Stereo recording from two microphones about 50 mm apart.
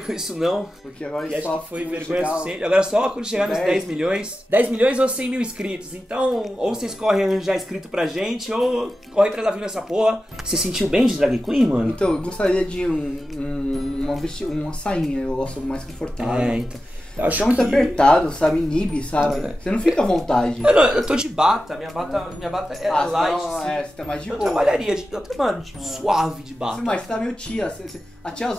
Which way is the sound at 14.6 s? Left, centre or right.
Centre.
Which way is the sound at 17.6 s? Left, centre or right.
Centre.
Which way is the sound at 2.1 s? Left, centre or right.
Right.